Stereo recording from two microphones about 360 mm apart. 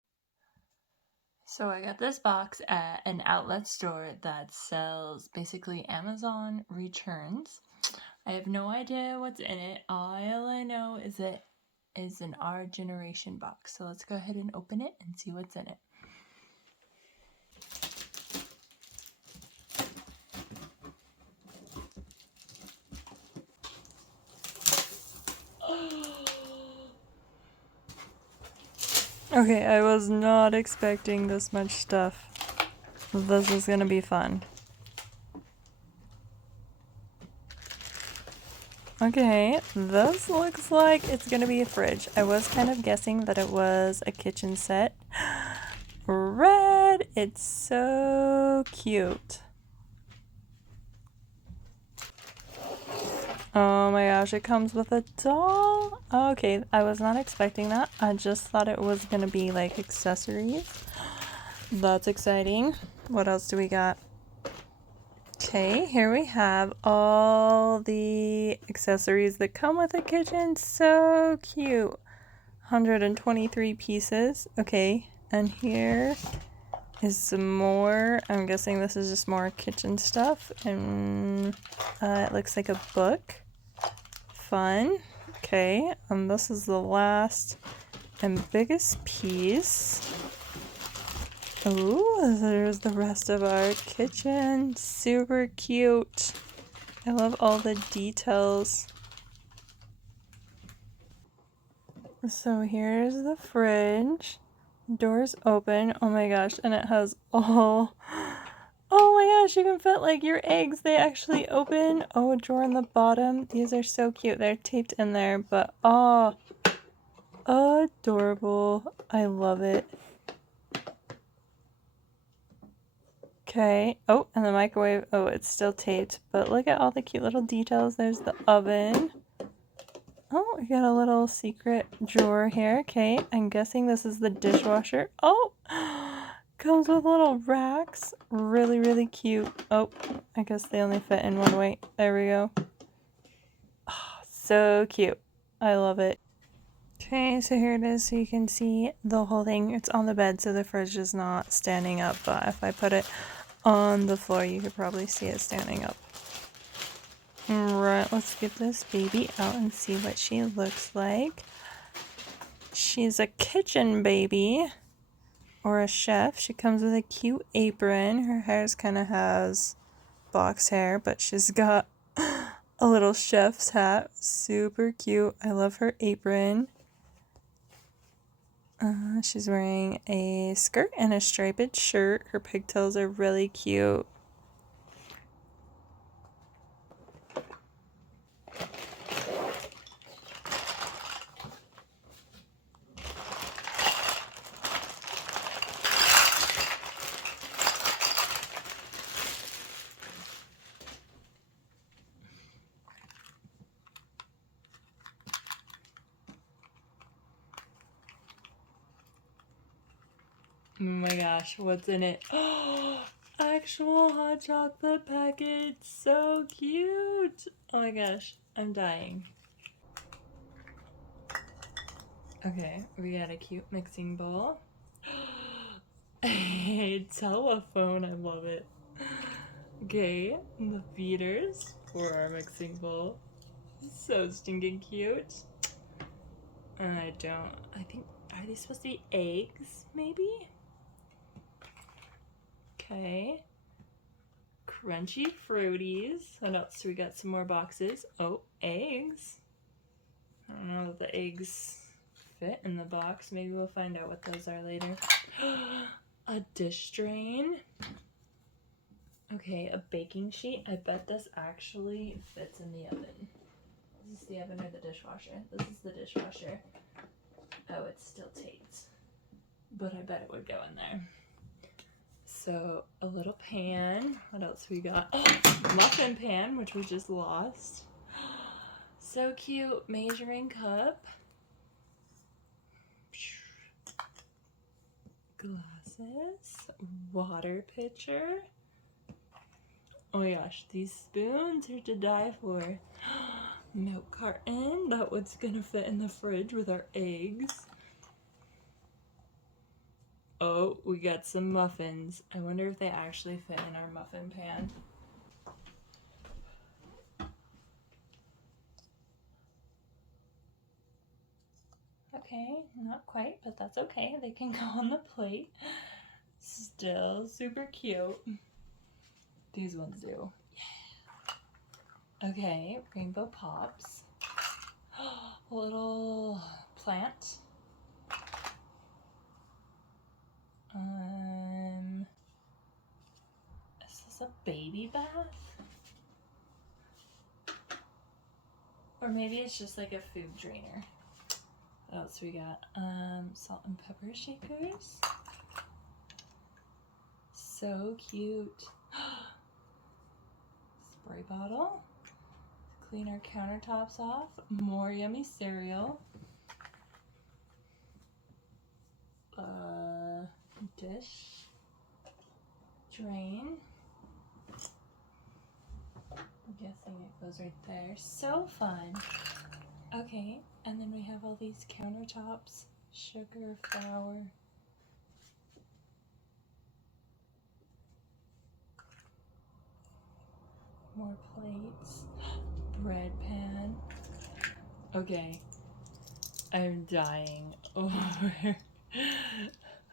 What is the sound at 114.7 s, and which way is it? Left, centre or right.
Speech, centre.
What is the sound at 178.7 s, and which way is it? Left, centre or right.
Speech, centre.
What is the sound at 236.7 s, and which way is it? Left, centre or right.
Speech, left.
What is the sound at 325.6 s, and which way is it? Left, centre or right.
Speech, centre.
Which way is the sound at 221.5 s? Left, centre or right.
Centre.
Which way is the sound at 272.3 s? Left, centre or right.
Left.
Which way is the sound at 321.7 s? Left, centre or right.
Centre.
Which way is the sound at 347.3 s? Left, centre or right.
Centre.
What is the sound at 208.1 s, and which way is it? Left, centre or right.
Typing, centre.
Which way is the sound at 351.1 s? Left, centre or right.
Centre.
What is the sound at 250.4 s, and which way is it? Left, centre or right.
Speech, left.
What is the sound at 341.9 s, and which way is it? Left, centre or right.
Speech, centre.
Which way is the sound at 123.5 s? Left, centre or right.
Centre.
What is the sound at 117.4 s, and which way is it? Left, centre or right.
Speech, centre.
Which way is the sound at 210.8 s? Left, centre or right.
Left.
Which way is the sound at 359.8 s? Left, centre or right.
Left.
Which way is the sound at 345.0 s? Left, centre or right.
Centre.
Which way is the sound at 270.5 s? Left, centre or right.
Centre.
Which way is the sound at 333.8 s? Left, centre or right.
Centre.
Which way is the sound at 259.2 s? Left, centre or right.
Left.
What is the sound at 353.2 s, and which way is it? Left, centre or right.
A woman's voice, centre.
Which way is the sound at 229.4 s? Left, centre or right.
Left.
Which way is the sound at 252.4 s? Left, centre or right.
Centre.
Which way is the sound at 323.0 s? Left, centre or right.
Centre.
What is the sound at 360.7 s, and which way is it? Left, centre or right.
A woman's voice, centre.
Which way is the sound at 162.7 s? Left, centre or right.
Centre.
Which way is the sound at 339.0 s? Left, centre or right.
Centre.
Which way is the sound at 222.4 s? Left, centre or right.
Left.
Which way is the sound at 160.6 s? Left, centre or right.
Centre.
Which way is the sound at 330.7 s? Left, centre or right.
Centre.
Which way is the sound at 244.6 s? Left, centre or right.
Left.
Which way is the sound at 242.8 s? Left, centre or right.
Centre.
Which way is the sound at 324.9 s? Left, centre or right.
Centre.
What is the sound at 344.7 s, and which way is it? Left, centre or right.
A woman's voice, centre.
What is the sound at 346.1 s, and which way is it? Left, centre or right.
Typing, centre.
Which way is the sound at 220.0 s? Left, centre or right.
Centre.